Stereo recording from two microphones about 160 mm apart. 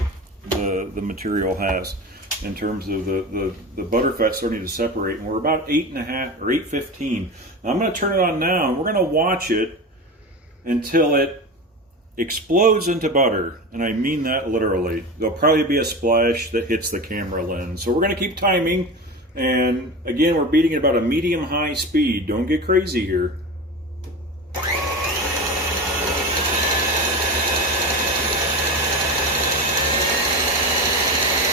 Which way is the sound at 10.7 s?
65° right (ahead or behind).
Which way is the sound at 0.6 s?
55° right (ahead or behind).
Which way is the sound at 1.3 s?
60° right (ahead or behind).